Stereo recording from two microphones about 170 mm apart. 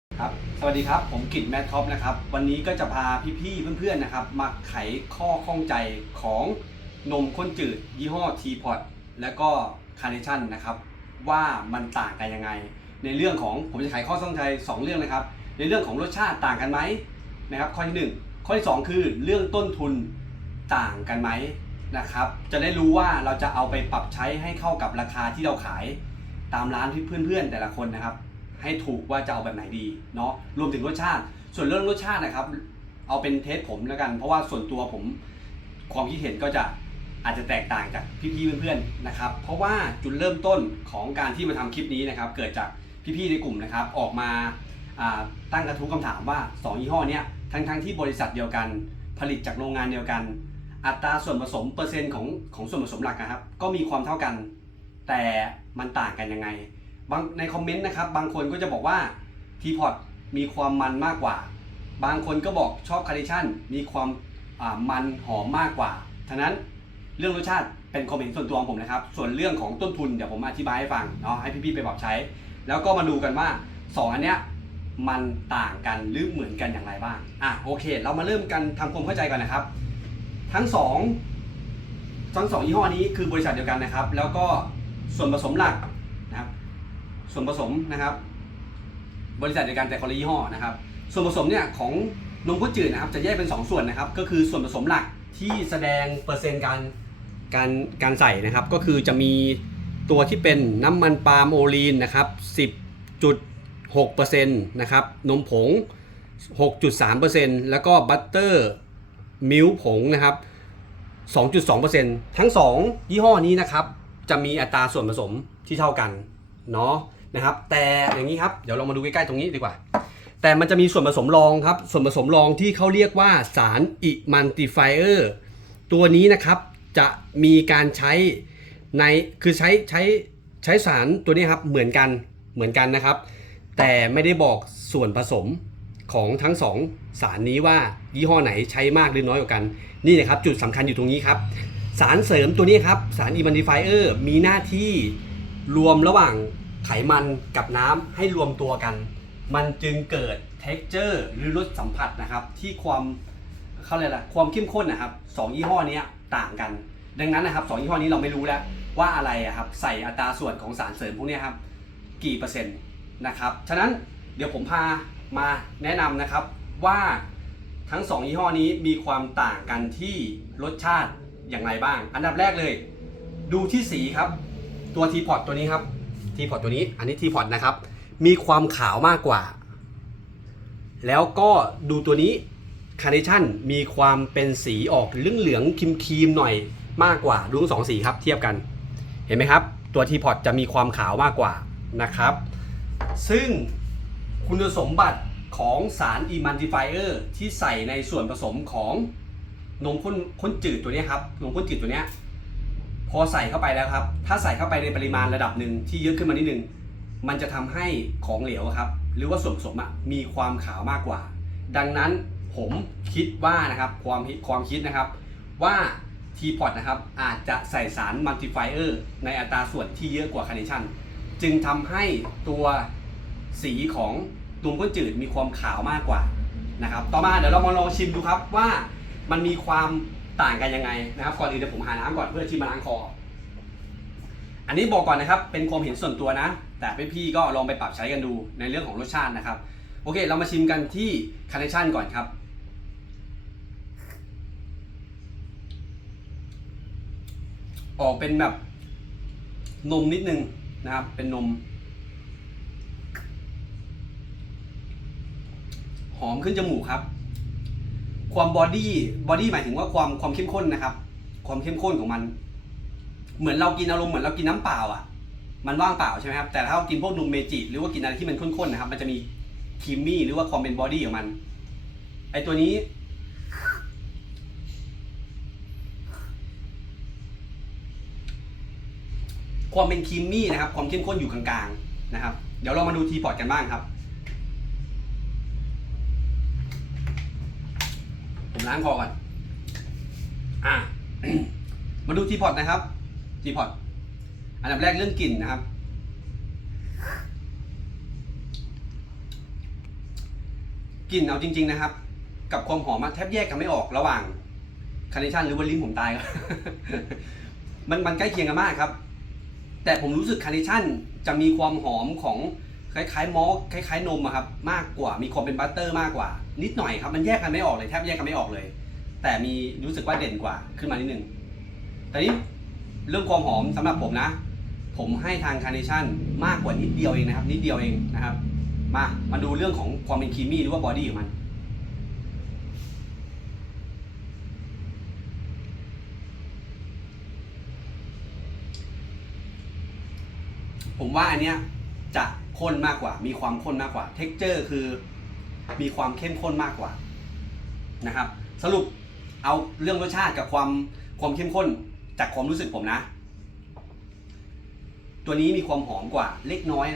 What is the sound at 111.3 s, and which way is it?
Speech, 70° right (ahead or behind).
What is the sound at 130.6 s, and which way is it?
Speech, 60° right (ahead or behind).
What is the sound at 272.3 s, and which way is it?
Speech, centre (ahead or behind).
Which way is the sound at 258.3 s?
5° right (ahead or behind).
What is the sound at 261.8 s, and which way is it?
Speech, centre (ahead or behind).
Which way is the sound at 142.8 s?
45° right (ahead or behind).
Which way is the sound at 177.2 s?
15° left (ahead or behind).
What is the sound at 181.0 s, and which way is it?
Speech, 5° left (ahead or behind).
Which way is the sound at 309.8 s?
5° right (ahead or behind).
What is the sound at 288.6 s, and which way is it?
A man's voice, centre (ahead or behind).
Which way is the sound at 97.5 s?
40° right (ahead or behind).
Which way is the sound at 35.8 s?
5° right (ahead or behind).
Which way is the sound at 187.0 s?
15° right (ahead or behind).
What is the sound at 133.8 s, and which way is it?
Speech, 50° right (ahead or behind).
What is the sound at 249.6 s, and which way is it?
Speech, centre (ahead or behind).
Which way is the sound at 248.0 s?
5° right (ahead or behind).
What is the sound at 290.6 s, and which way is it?
A man's voice, centre (ahead or behind).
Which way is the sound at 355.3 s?
5° right (ahead or behind).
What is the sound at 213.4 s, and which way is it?
Speech, 5° right (ahead or behind).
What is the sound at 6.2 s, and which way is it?
Speech, 5° right (ahead or behind).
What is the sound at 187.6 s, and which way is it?
Speech, centre (ahead or behind).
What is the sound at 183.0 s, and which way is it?
Speech, 50° right (ahead or behind).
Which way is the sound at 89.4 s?
Centre (ahead or behind).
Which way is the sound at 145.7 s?
35° right (ahead or behind).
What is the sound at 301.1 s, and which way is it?
A man's voice, centre (ahead or behind).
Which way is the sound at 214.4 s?
5° right (ahead or behind).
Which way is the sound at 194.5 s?
5° right (ahead or behind).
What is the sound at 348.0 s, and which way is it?
Speech, 5° right (ahead or behind).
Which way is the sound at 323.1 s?
5° right (ahead or behind).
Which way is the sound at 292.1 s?
Centre (ahead or behind).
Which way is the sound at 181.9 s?
30° right (ahead or behind).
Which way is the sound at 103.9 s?
70° right (ahead or behind).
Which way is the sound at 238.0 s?
Centre (ahead or behind).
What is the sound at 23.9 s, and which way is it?
A man's voice, 5° right (ahead or behind).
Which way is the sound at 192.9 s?
5° right (ahead or behind).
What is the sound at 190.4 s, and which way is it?
Speech, 5° right (ahead or behind).